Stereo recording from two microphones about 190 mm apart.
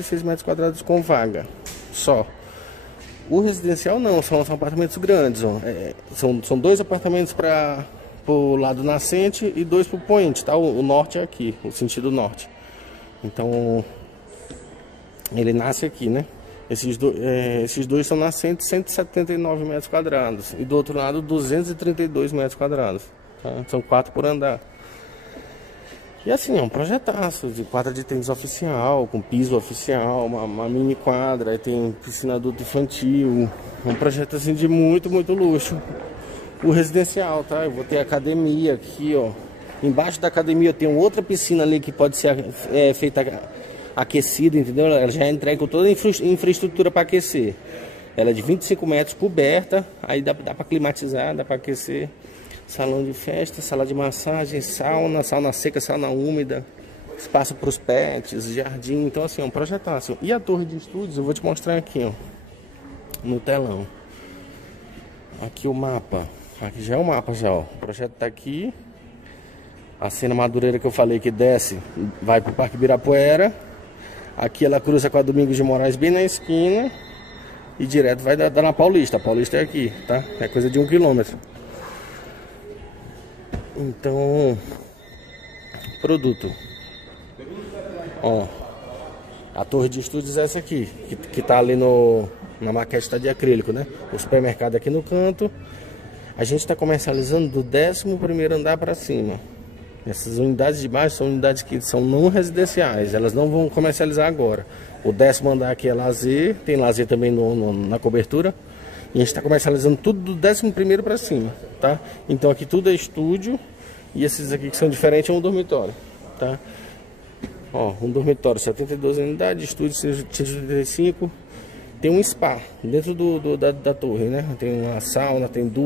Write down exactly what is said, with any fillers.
dezesseis metros quadrados com vaga só. O residencial não, são, são apartamentos grandes, ó. É, são, são dois apartamentos para o lado nascente e dois para o poente, tá? O, o norte é aqui, o sentido norte. Então, ele nasce aqui, né? Esses, do, é, esses dois são nascentes, cento e setenta e nove metros quadrados. E do outro lado, duzentos e trinta e dois metros quadrados. Tá? São quatro por andar. E assim, é um projetaço de quadra de tênis oficial, com piso oficial, uma, uma mini quadra, aí tem piscina adulto infantil, um projeto assim de muito, muito luxo. O residencial, tá? Eu vou ter academia aqui, ó. Embaixo da academia tem outra piscina ali que pode ser é, feita aquecida, entendeu? Ela já entrega com toda a infra infraestrutura para aquecer. Ela é de vinte e cinco metros, coberta, aí dá, dá para climatizar, dá para aquecer. Salão de festa, sala de massagem, sauna, sauna seca, sauna úmida, espaço para os pets, jardim. Então assim, é um projetaço. E a torre de estúdios eu vou te mostrar aqui, ó, no telão. Aqui o mapa, aqui já é o mapa já, ó. O projeto tá aqui. A Sena Madureira que eu falei que desce, vai para o Parque Ibirapuera. Aqui ela cruza com a Domingos de Moraes bem na esquina. E direto vai dar na Paulista. A Paulista é aqui, tá? É coisa de um quilômetro. Então, produto, ó, a torre de estúdios é essa aqui, que, que tá ali no, na maquete tá de acrílico, né? O supermercado aqui no canto. A gente está comercializando do décimo primeiro andar para cima. Essas unidades de baixo são unidades que são não residenciais, elas não vão comercializar agora. O décimo andar aqui é lazer, tem lazer também no, no, na cobertura. E a gente está comercializando tudo do décimo primeiro para cima, tá? Então aqui tudo é estúdio. E esses aqui que são diferentes é um dormitório, tá? Ó, um dormitório, setenta e duas unidades, estúdio cento e trinta e cinco. Tem um spa dentro do, do, da, da torre, né? Tem uma sauna, tem duas.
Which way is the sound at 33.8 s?
45° left (ahead or behind).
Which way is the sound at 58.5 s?
40° left (ahead or behind).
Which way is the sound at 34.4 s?
35° left (ahead or behind).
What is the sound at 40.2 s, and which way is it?
Speech, 25° left (ahead or behind).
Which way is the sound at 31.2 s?
25° left (ahead or behind).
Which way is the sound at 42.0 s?
35° left (ahead or behind).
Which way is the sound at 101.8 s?
55° left (ahead or behind).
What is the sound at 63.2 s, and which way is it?
Speech, 40° left (ahead or behind).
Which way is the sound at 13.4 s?
45° left (ahead or behind).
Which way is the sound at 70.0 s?
40° left (ahead or behind).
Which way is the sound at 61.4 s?
45° left (ahead or behind).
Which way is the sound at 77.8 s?
45° left (ahead or behind).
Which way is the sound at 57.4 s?
25° left (ahead or behind).